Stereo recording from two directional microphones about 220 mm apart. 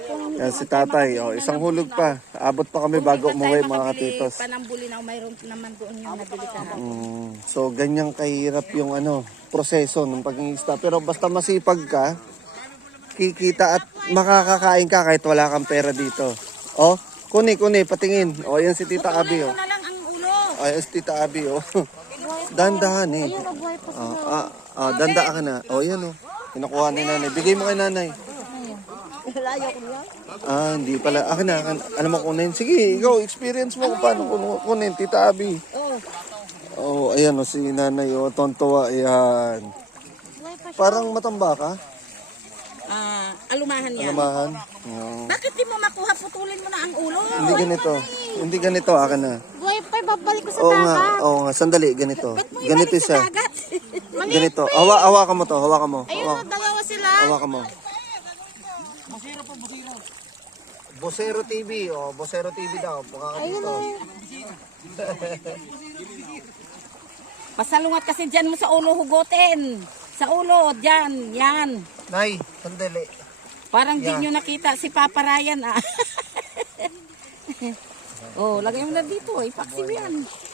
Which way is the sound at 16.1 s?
25° left (ahead or behind).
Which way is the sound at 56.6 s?
30° left (ahead or behind).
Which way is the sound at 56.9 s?
45° left (ahead or behind).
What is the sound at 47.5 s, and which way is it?
Speech, 10° left (ahead or behind).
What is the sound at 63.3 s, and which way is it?
Speech, 15° left (ahead or behind).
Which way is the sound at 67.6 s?
50° right (ahead or behind).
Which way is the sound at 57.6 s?
50° left (ahead or behind).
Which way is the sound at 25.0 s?
15° right (ahead or behind).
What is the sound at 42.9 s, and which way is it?
Speech, 55° left (ahead or behind).